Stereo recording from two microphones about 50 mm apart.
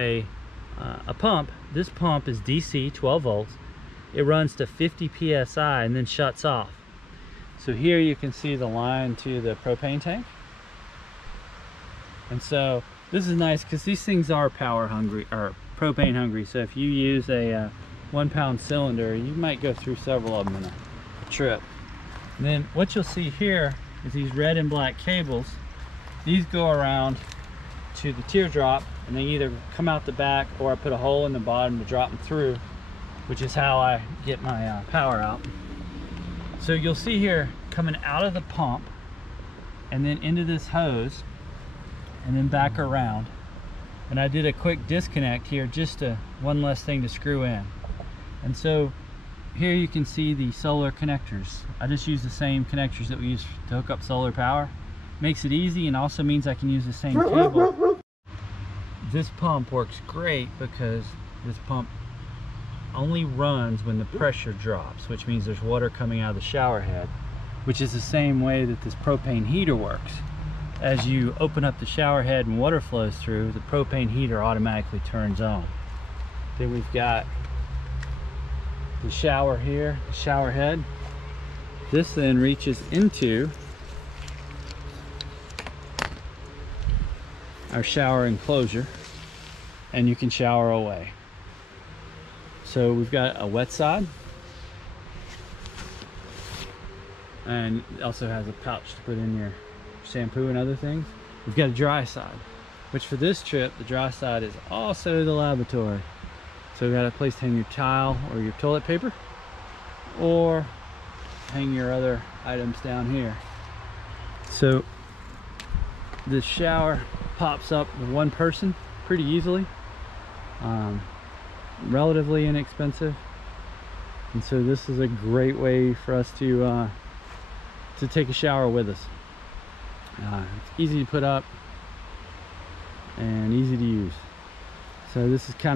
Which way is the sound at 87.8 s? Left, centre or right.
Right.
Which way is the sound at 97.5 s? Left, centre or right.
Right.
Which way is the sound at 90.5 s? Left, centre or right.
Right.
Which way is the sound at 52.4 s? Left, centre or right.
Right.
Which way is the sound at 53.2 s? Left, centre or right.
Right.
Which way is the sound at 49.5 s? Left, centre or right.
Right.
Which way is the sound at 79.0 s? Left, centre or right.
Right.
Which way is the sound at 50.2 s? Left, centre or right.
Right.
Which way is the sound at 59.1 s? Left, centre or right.
Right.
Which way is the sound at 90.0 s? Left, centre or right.
Right.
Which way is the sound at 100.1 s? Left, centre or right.
Centre.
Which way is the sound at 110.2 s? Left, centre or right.
Centre.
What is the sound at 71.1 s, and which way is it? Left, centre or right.
Speech, right.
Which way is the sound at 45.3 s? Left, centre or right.
Right.